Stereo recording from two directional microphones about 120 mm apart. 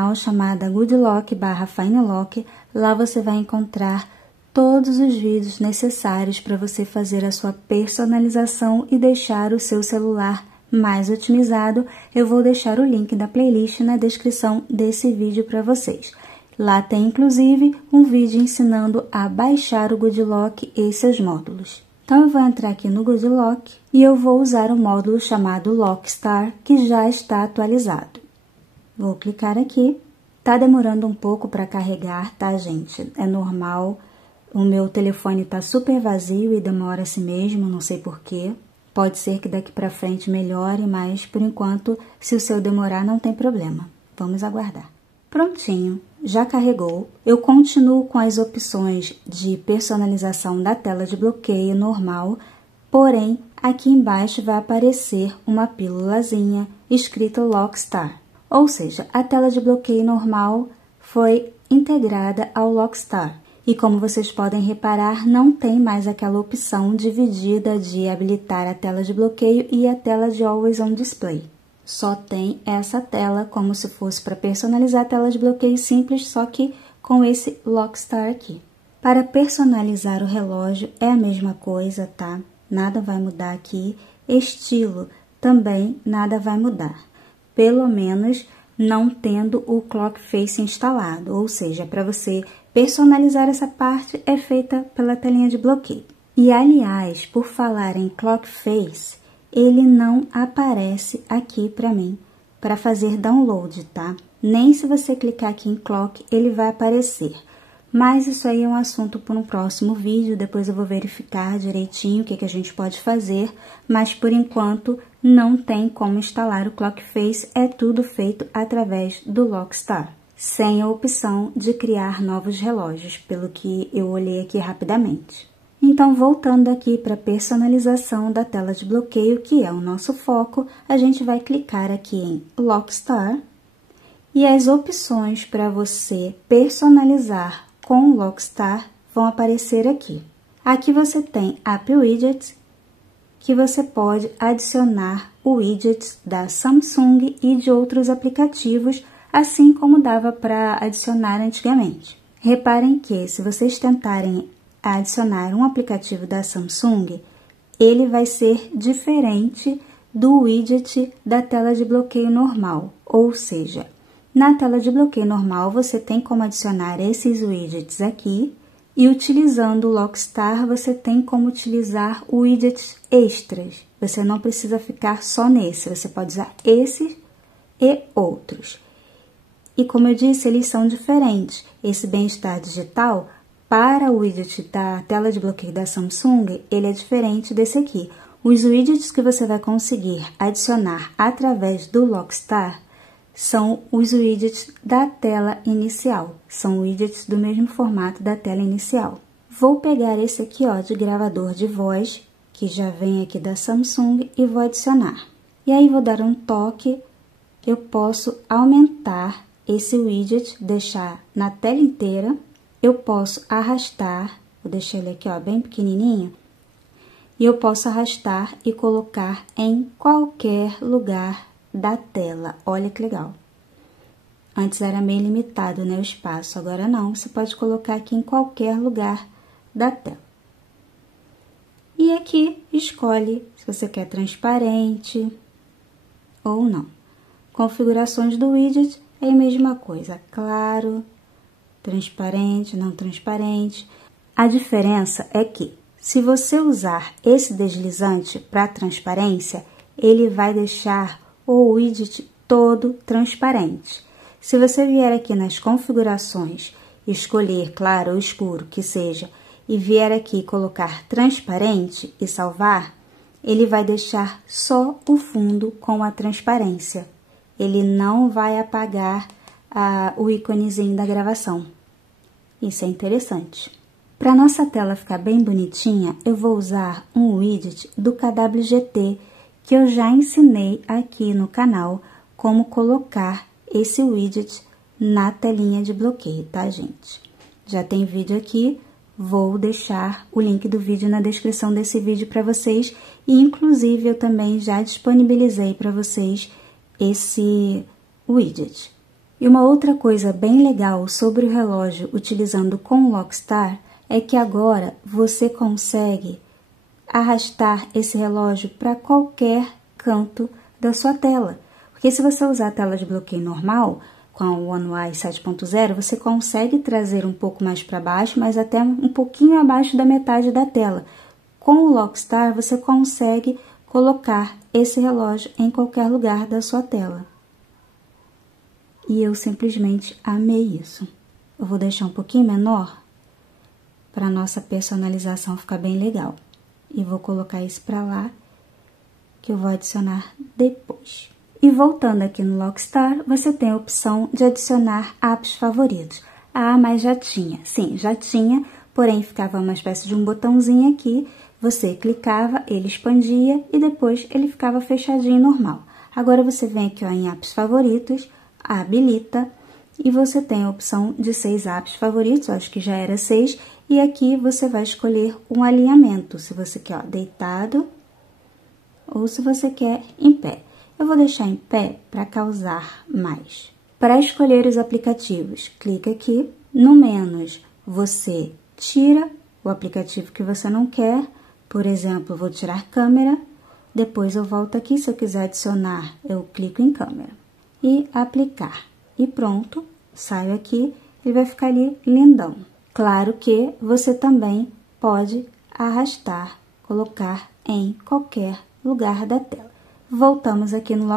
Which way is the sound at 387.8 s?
35° right (ahead or behind).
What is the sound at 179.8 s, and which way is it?
A woman's voice, 35° right (ahead or behind).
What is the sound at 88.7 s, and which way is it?
Speech, 15° right (ahead or behind).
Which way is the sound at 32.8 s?
15° right (ahead or behind).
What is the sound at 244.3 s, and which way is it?
A woman's voice, 15° right (ahead or behind).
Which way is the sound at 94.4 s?
15° right (ahead or behind).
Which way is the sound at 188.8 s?
25° right (ahead or behind).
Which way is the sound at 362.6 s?
15° right (ahead or behind).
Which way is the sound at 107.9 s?
20° right (ahead or behind).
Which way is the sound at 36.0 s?
30° right (ahead or behind).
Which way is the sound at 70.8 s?
20° right (ahead or behind).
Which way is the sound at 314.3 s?
35° right (ahead or behind).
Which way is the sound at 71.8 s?
35° right (ahead or behind).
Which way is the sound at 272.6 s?
40° right (ahead or behind).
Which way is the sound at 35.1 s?
15° right (ahead or behind).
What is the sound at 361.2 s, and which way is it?
Speech, 20° right (ahead or behind).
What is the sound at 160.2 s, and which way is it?
Speech, 30° right (ahead or behind).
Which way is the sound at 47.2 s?
35° right (ahead or behind).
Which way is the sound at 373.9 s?
20° right (ahead or behind).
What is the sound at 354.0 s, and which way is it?
Speech, 15° right (ahead or behind).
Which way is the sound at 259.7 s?
30° right (ahead or behind).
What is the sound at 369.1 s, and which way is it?
Speech, 35° right (ahead or behind).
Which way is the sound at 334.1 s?
40° right (ahead or behind).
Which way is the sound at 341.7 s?
20° right (ahead or behind).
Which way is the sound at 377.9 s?
30° right (ahead or behind).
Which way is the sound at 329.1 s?
20° right (ahead or behind).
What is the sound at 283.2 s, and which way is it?
Speech, 30° right (ahead or behind).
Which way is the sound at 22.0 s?
35° right (ahead or behind).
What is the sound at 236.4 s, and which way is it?
Speech, 40° right (ahead or behind).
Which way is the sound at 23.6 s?
25° right (ahead or behind).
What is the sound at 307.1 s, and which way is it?
Speech, 35° right (ahead or behind).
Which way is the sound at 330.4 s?
30° right (ahead or behind).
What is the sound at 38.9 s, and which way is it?
Speech, 35° right (ahead or behind).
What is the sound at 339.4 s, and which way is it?
Speech, 35° right (ahead or behind).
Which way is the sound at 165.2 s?
25° right (ahead or behind).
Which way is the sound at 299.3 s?
20° right (ahead or behind).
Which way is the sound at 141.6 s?
30° right (ahead or behind).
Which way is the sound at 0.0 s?
25° right (ahead or behind).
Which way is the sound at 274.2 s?
20° right (ahead or behind).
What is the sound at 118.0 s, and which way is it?
Speech, 20° right (ahead or behind).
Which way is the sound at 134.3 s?
35° right (ahead or behind).